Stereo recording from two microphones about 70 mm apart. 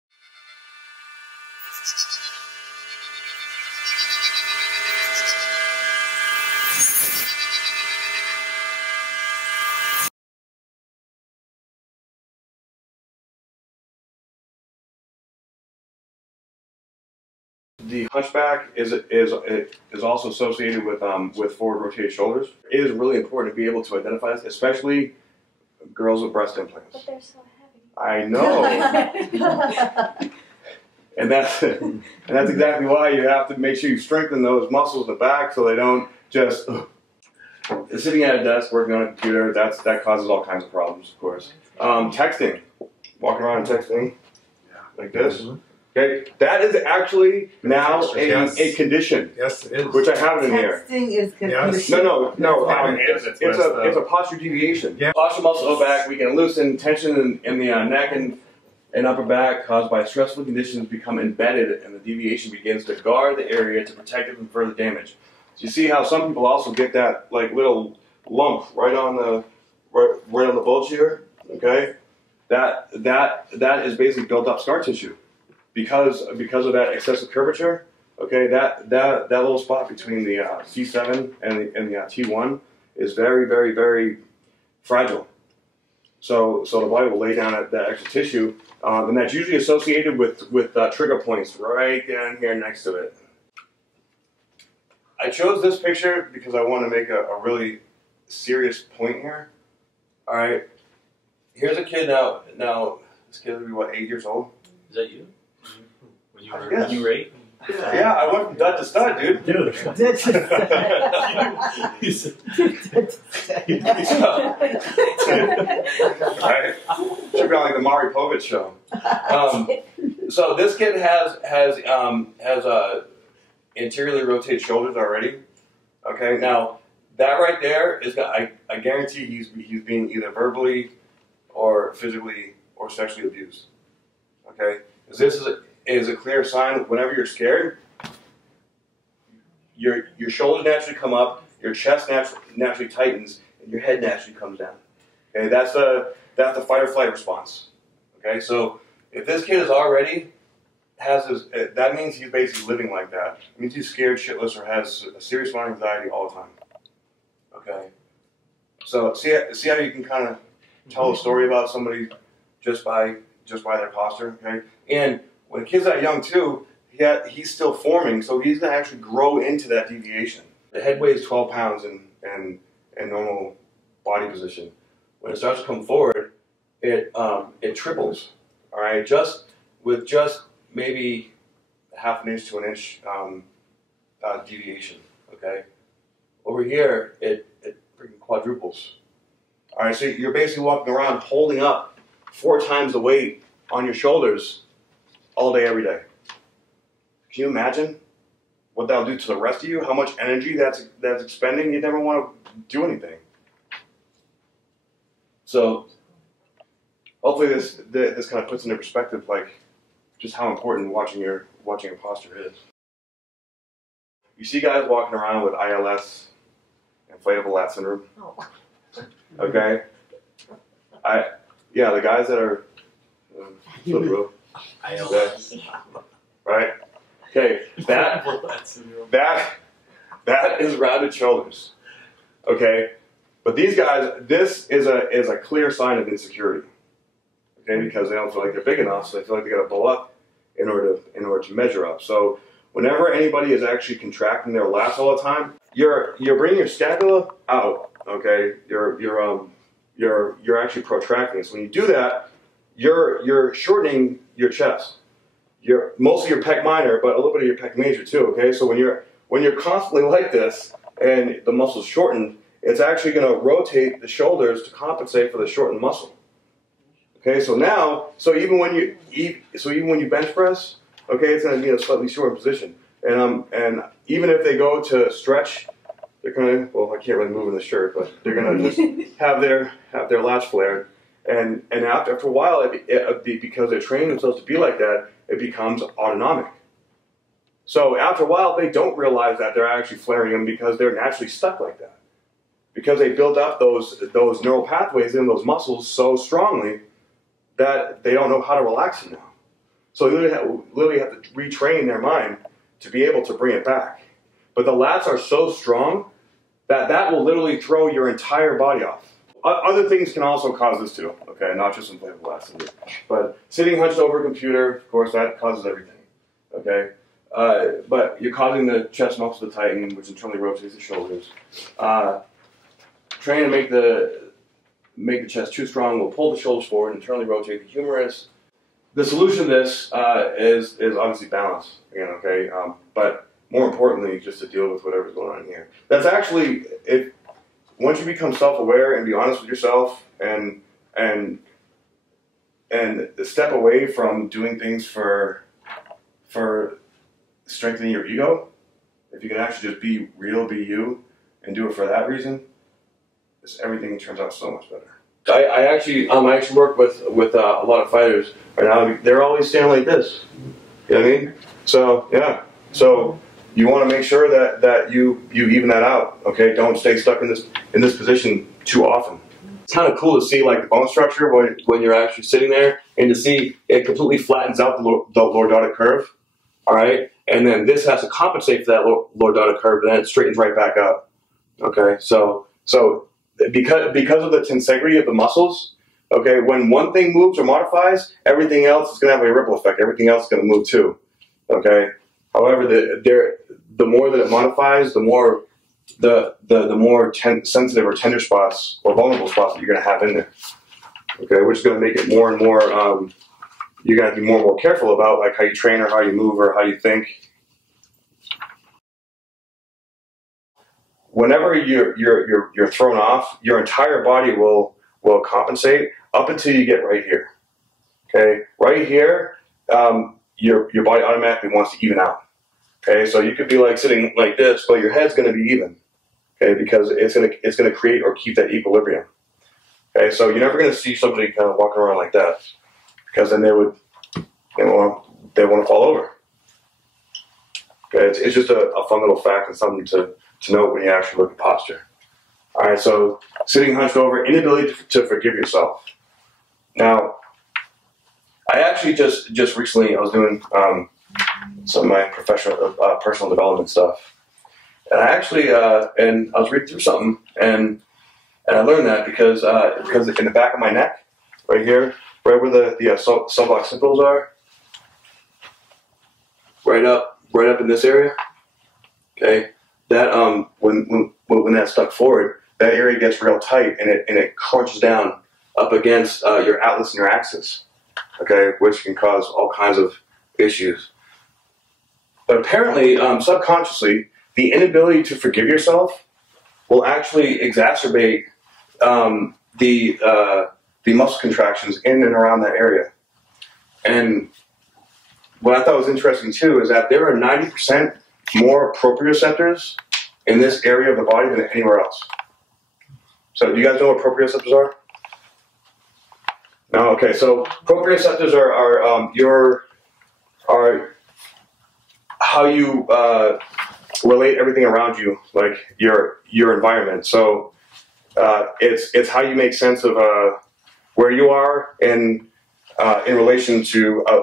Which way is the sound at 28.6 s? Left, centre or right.
Left.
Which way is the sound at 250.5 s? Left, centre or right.
Centre.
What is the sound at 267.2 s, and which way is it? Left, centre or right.
Speech, right.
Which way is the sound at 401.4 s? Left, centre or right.
Right.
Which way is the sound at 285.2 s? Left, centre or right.
Right.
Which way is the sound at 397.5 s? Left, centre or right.
Centre.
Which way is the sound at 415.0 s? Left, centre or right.
Centre.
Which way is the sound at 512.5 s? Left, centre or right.
Right.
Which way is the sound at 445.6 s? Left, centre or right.
Centre.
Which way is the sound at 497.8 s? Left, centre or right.
Centre.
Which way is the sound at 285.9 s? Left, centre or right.
Right.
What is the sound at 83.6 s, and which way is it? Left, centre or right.
Speech, centre.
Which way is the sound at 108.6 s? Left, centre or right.
Right.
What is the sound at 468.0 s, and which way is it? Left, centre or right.
Speech, centre.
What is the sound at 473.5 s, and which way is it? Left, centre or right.
Speech, centre.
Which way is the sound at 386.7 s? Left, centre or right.
Centre.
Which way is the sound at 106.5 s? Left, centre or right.
Right.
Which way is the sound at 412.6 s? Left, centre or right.
Right.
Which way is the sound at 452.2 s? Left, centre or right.
Right.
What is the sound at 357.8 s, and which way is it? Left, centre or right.
Speech, right.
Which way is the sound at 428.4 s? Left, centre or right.
Centre.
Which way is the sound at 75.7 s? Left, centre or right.
Right.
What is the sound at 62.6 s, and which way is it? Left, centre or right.
Speech, right.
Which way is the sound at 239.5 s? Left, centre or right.
Centre.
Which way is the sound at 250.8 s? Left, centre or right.
Right.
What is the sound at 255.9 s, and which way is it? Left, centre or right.
Speech, right.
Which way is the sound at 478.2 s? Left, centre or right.
Centre.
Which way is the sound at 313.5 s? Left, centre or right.
Centre.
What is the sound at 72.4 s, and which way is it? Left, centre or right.
Speech, centre.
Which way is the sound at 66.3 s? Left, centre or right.
Right.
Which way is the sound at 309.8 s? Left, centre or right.
Right.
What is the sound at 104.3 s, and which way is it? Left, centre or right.
A man's voice, centre.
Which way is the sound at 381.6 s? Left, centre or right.
Centre.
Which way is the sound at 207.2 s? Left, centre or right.
Centre.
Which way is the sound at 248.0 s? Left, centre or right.
Centre.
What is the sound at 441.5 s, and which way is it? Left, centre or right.
Speech, centre.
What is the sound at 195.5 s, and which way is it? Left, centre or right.
Speech, centre.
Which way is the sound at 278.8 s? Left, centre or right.
Right.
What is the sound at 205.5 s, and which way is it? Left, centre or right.
Speech, centre.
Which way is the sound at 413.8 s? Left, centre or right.
Centre.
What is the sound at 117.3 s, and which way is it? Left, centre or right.
Speech, right.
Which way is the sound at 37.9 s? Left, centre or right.
Right.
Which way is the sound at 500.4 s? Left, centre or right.
Centre.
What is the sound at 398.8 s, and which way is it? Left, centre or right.
Speech, centre.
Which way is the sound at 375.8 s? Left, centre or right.
Centre.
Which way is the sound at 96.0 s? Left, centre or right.
Centre.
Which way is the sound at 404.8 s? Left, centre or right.
Centre.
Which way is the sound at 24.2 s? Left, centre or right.
Right.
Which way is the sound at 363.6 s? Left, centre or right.
Right.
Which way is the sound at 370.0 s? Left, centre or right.
Centre.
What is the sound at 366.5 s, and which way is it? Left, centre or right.
Speech, centre.